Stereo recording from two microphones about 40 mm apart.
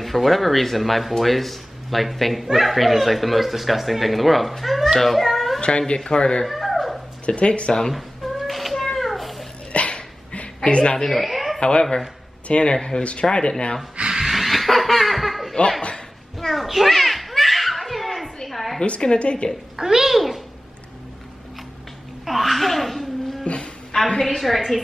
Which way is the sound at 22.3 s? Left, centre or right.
Centre.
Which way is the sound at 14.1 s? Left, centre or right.
Centre.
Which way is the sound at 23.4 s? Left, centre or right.
Left.